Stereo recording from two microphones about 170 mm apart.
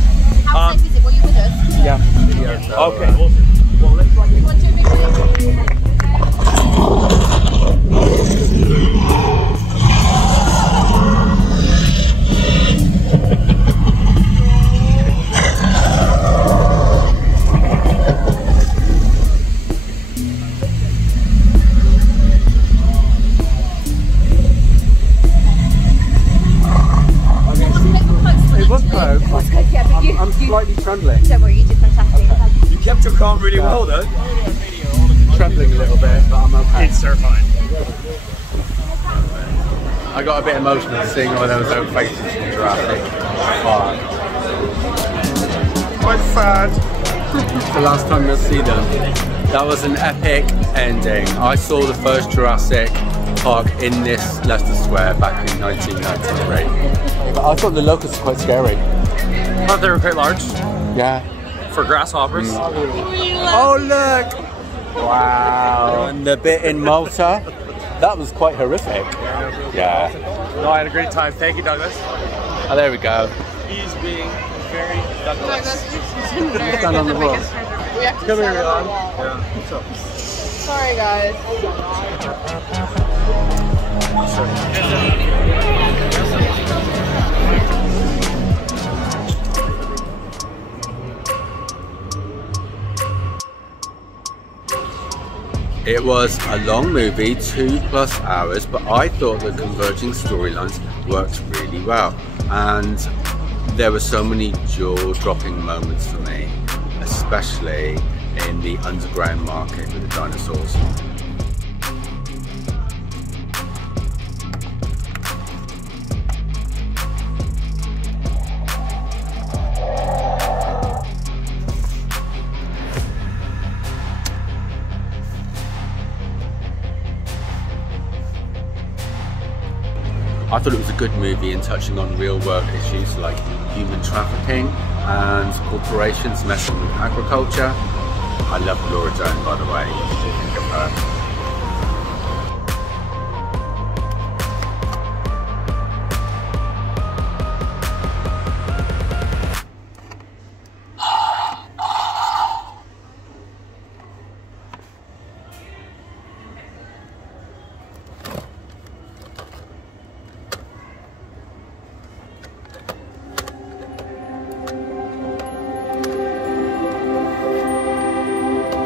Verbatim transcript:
How um, safe is it? Were you with us? Yeah. yeah so, okay, uh, awesome. Well, let's try it. You want two minutes? I'm slightly trembling. Don't worry, you did fantastic. Okay. You kept your calm really yeah. well though. Trembling a little bit, but I'm okay. It's terrifying. I got a bit emotional seeing all those old faces from Jurassic Park. Quite sad. It's the last time you'll see them. That was an epic ending. I saw the first Jurassic Park in this Leicester Square back in nineteen ninety-three. But I thought the locusts were quite scary. I thought they were quite large. Yeah. For grasshoppers. Mm. Oh look! Wow. And the bit in Malta, that was quite horrific. Yeah. No, I had a great time. Thank you, Douglas. Oh, there we go. He's being very Douglas. Stand on the wall. Come here, Elon. Yeah. What's up? Sorry, guys. It was a long movie, two plus hours, but I thought the converging storylines worked really well, and there were so many jaw-dropping moments for me, especially in the underground market with the dinosaurs. I thought it was a good movie in touching on real world issues like human trafficking and corporations messing with agriculture. I love Laura Dern, by the way. What did you think of her?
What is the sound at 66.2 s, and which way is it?
Speech, 25° left (ahead or behind).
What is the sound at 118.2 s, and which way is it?
Music, centre (ahead or behind).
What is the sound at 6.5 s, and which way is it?
Vehicle, 30° left (ahead or behind).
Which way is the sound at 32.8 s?
20° right (ahead or behind).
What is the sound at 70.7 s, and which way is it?
Speech, 15° right (ahead or behind).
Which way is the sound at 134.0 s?
5° left (ahead or behind).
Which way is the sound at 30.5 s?
20° right (ahead or behind).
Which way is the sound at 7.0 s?
35° left (ahead or behind).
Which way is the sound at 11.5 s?
25° left (ahead or behind).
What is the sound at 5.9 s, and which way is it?
Music, 25° right (ahead or behind).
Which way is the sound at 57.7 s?
20° left (ahead or behind).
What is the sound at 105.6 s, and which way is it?
Speech, centre (ahead or behind).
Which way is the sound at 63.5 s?
10° right (ahead or behind).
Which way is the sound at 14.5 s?
45° left (ahead or behind).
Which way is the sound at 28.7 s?
10° right (ahead or behind).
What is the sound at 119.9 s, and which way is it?
Music, centre (ahead or behind).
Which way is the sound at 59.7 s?
Centre (ahead or behind).